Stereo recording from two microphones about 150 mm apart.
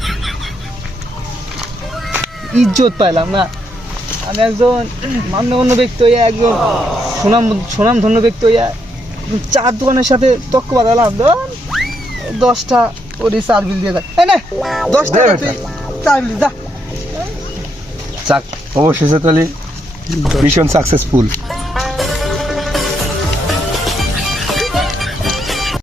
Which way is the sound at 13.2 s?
5° right (ahead or behind).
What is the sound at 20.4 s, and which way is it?
Speech, 20° right (ahead or behind).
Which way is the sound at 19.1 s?
35° right (ahead or behind).